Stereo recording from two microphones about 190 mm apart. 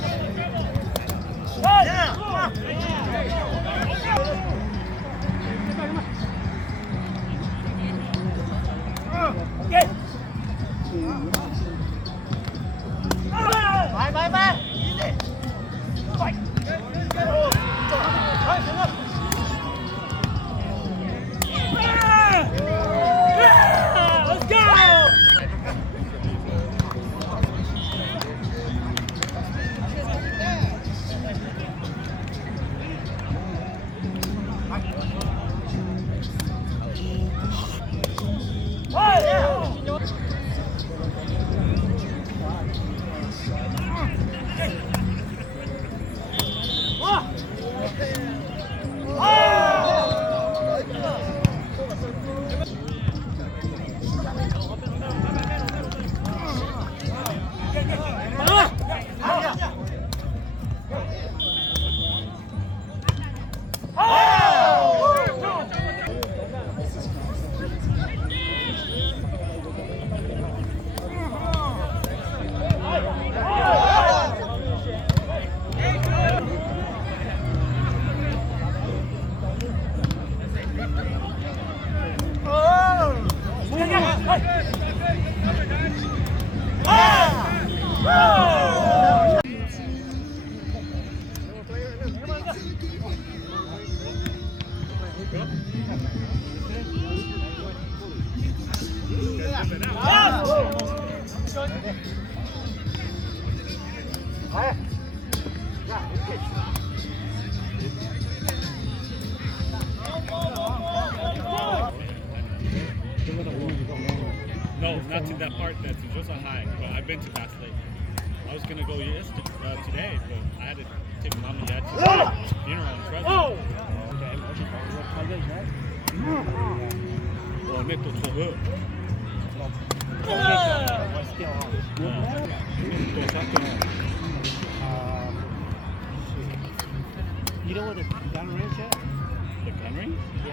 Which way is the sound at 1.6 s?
15° left (ahead or behind).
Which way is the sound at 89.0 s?
Centre (ahead or behind).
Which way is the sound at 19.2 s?
25° right (ahead or behind).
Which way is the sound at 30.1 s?
25° right (ahead or behind).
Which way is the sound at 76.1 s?
55° right (ahead or behind).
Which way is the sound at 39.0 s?
15° left (ahead or behind).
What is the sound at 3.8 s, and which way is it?
Run, 35° right (ahead or behind).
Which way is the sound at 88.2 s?
Centre (ahead or behind).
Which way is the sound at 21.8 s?
50° right (ahead or behind).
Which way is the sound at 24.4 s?
50° right (ahead or behind).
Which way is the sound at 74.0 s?
20° right (ahead or behind).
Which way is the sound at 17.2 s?
20° right (ahead or behind).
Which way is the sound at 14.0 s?
Centre (ahead or behind).